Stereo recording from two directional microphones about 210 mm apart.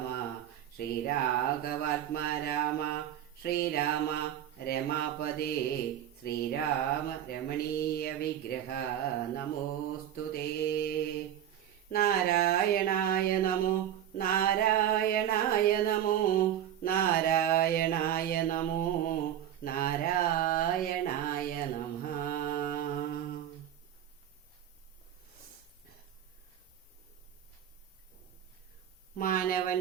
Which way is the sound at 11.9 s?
45° left (ahead or behind).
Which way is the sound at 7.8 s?
45° left (ahead or behind).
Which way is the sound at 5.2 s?
45° left (ahead or behind).